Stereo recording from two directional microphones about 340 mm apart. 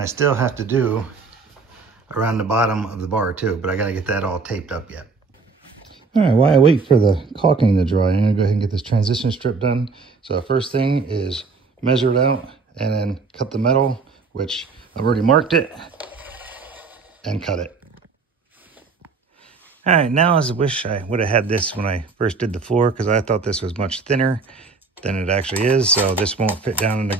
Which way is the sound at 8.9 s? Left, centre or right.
Right.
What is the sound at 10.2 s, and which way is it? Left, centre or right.
Speech, centre.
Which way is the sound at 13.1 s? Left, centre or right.
Centre.